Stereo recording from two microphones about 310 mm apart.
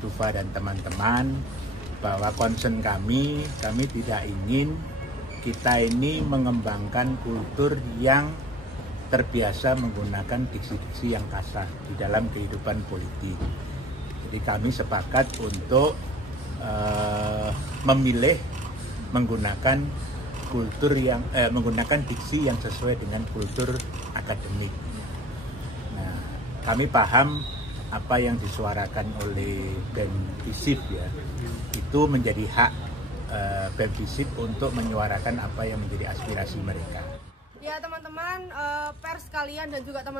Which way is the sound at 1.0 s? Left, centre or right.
Centre.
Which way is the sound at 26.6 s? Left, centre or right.
Centre.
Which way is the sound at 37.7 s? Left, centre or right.
Centre.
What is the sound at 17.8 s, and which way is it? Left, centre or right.
Speech, centre.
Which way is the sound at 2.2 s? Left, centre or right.
Centre.